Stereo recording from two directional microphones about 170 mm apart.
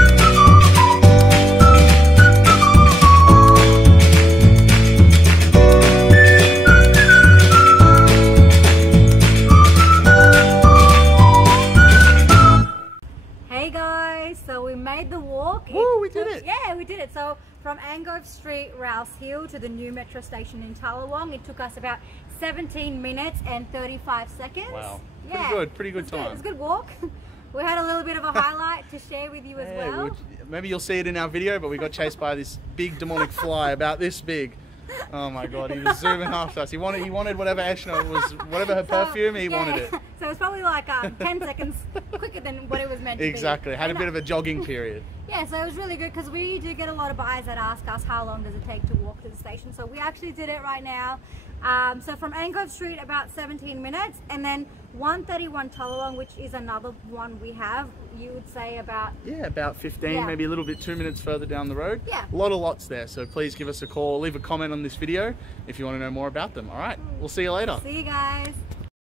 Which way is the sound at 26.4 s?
20° right (ahead or behind).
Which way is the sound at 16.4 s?
15° right (ahead or behind).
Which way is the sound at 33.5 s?
Centre (ahead or behind).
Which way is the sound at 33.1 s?
20° right (ahead or behind).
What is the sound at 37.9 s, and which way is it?
A woman's voice, 20° right (ahead or behind).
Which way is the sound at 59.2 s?
5° left (ahead or behind).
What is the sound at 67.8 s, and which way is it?
Speech, 20° right (ahead or behind).